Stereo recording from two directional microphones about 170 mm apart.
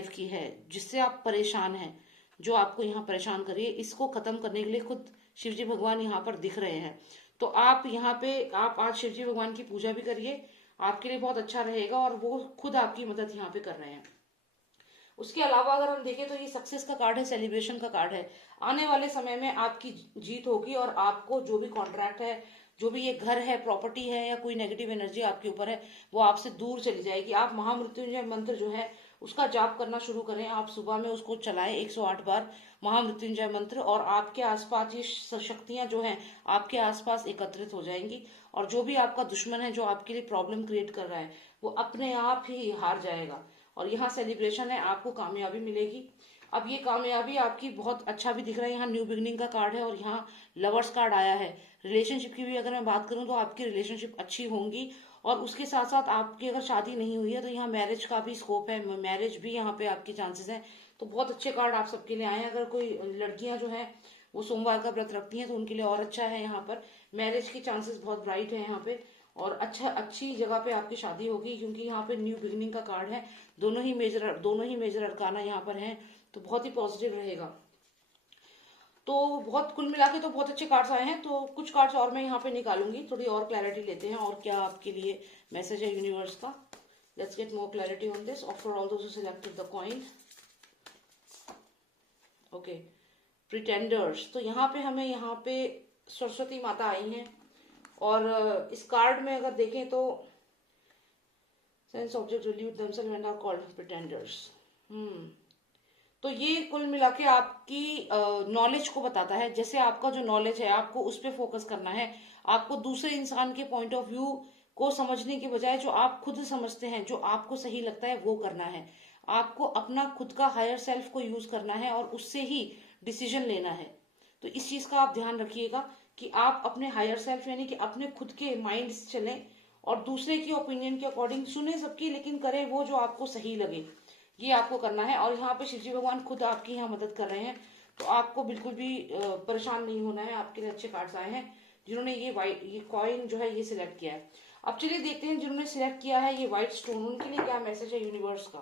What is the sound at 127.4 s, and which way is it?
Speech, 40° left (ahead or behind).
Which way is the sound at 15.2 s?
35° left (ahead or behind).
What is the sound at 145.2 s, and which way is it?
Speech, 35° left (ahead or behind).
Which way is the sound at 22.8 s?
35° left (ahead or behind).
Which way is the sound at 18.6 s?
35° left (ahead or behind).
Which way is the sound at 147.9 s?
35° left (ahead or behind).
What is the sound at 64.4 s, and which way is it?
Speech, 35° left (ahead or behind).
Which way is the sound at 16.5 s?
35° left (ahead or behind).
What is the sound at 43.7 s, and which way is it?
A woman's voice, 35° left (ahead or behind).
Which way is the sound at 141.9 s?
40° left (ahead or behind).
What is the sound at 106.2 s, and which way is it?
Speech, 35° left (ahead or behind).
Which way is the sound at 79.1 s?
35° left (ahead or behind).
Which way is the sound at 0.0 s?
45° left (ahead or behind).